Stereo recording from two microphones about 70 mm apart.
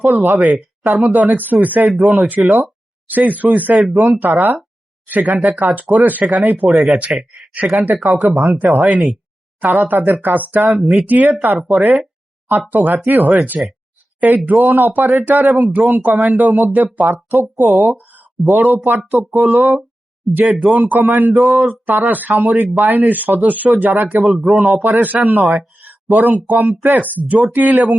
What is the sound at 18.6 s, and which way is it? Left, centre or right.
Speech, right.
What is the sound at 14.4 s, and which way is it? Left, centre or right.
Speech, right.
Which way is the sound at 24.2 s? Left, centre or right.
Centre.